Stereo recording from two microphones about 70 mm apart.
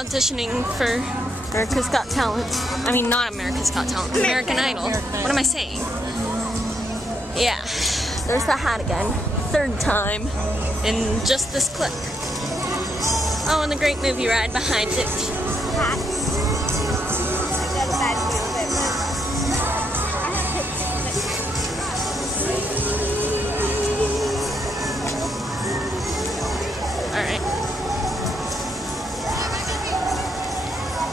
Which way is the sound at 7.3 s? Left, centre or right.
Centre.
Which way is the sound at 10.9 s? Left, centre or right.
Centre.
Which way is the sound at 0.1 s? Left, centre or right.
Centre.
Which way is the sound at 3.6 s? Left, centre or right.
Centre.